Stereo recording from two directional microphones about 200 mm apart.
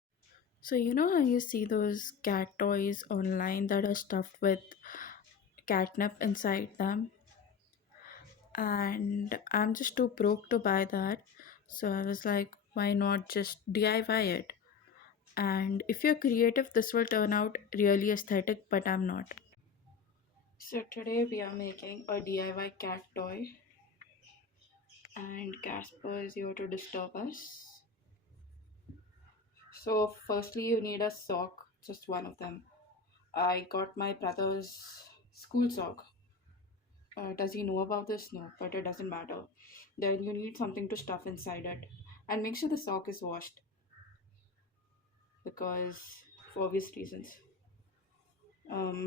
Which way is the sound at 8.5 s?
45° left (ahead or behind).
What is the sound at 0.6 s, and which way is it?
Speech, 45° left (ahead or behind).